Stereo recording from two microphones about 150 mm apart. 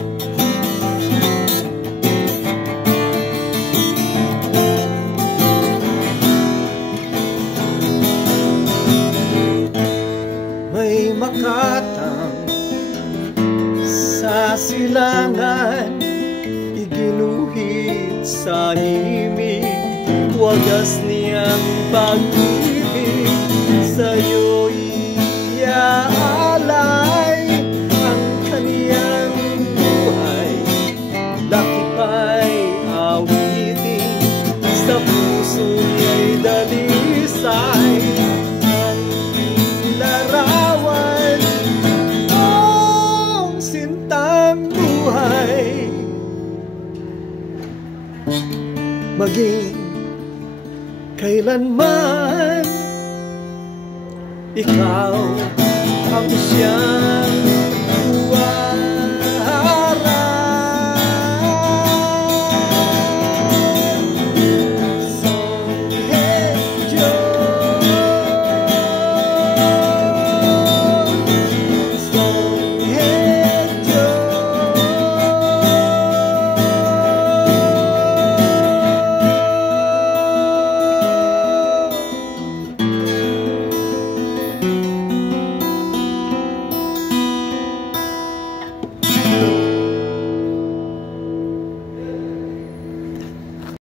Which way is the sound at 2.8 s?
45° left (ahead or behind).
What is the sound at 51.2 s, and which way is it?
Music, 5° right (ahead or behind).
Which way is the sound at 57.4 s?
25° left (ahead or behind).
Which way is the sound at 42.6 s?
Centre (ahead or behind).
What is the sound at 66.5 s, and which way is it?
Music, 35° left (ahead or behind).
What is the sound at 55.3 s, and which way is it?
Music, 35° left (ahead or behind).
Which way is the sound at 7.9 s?
45° left (ahead or behind).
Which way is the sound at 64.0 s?
45° left (ahead or behind).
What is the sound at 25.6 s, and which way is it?
Music, 5° right (ahead or behind).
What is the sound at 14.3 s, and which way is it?
Music, centre (ahead or behind).